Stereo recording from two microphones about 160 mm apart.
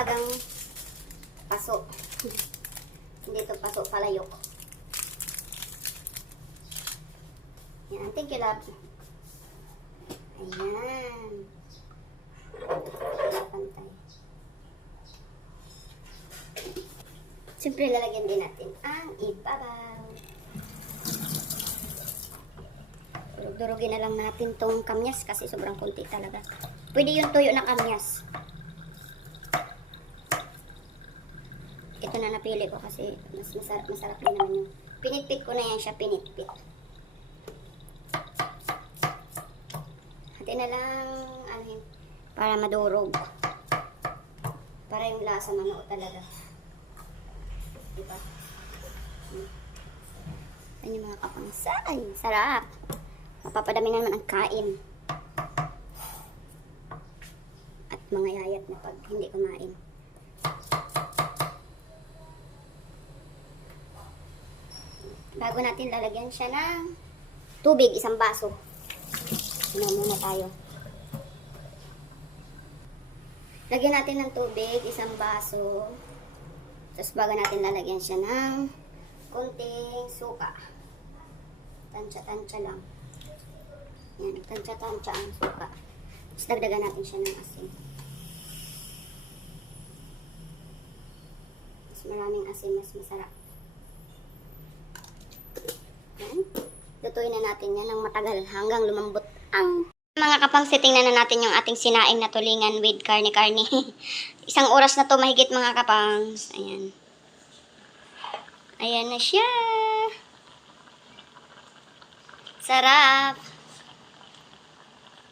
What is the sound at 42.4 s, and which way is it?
A woman's voice, 60° right (ahead or behind).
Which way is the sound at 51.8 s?
15° right (ahead or behind).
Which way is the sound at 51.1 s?
45° right (ahead or behind).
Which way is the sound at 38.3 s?
20° right (ahead or behind).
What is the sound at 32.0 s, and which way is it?
A woman's voice, 60° right (ahead or behind).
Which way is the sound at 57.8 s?
65° right (ahead or behind).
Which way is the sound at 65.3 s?
60° right (ahead or behind).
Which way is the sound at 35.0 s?
60° right (ahead or behind).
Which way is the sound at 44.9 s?
65° right (ahead or behind).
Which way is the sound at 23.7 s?
65° right (ahead or behind).